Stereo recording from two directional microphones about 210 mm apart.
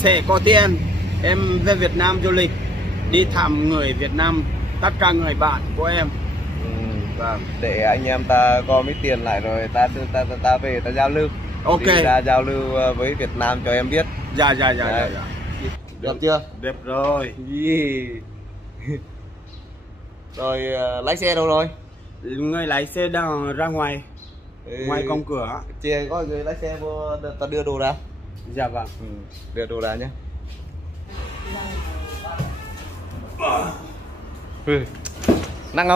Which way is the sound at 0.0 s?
20° right (ahead or behind).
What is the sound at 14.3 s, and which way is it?
Speech, 20° right (ahead or behind).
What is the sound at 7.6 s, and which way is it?
Speech, 10° left (ahead or behind).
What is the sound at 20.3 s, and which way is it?
A man's voice, 10° right (ahead or behind).